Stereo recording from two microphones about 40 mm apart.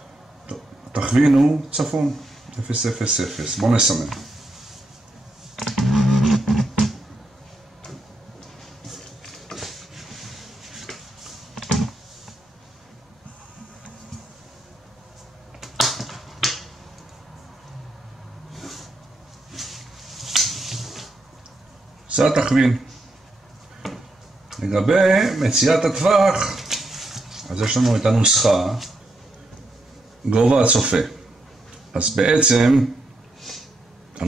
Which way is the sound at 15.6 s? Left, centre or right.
Centre.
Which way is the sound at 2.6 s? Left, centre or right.
Centre.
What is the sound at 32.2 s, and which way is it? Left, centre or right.
Speech, right.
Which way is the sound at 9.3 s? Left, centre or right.
Centre.